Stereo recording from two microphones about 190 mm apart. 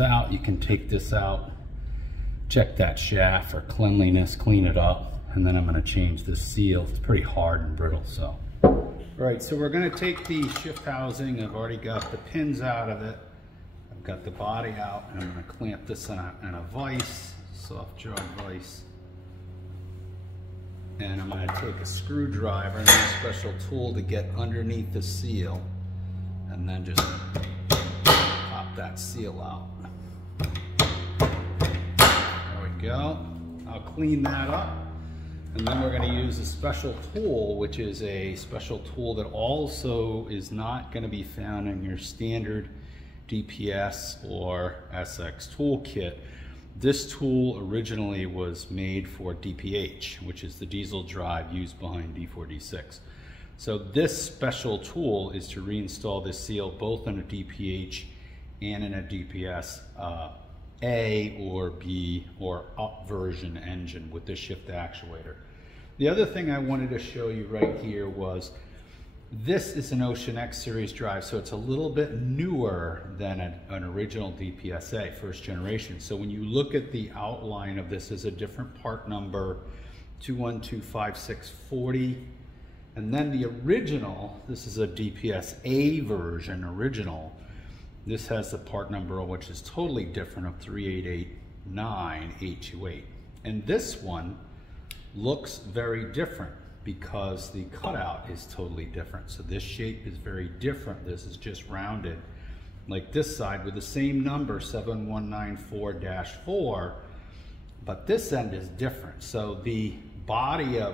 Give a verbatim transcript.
out, you can take this out, check that shaft for cleanliness, clean it up, and then I'm going to change this seal. It's pretty hard and brittle, so. All right, so we're going to take the shift housing. I've already got the pins out of it. I've got the body out, and I'm going to clamp this in a, in a vise, soft jawed vise. And I'm going to take a screwdriver and a special tool to get underneath the seal, and then just pop that seal out. There we go. I'll clean that up, and then we're going to use a special tool, which is a special tool that also is not going to be found in your standard D P S or S X toolkit. This tool originally was made for D P H, which is the diesel drive used behind D four D six. So this special tool is to reinstall this seal both in a D P H and in a D P S uh, A or B or up version engine with the shift actuator. The other thing I wanted to show you right here was this is an Ocean X series drive, so it's a little bit newer than an, an original D P S A, first generation. So when you look at the outline of this, is a different part number, two one two five six four zero. And then the original, this is a D P S A version original. This has the part number which is totally different of three eight eight nine eight two eight. And this one looks very different because the cutout is totally different. So this shape is very different. This is just rounded like this side with the same number, seven one nine four dash four, but this end is different. So the body of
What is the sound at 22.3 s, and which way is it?
Speech, 5° right (ahead or behind).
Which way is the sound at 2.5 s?
25° right (ahead or behind).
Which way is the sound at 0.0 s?
20° right (ahead or behind).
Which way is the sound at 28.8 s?
Centre (ahead or behind).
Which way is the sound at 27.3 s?
10° left (ahead or behind).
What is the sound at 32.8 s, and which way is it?
Speech, centre (ahead or behind).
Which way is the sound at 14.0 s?
5° right (ahead or behind).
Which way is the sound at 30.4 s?
10° left (ahead or behind).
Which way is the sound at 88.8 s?
Centre (ahead or behind).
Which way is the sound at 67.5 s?
Centre (ahead or behind).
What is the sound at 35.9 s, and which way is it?
Speech, 10° right (ahead or behind).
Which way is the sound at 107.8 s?
Centre (ahead or behind).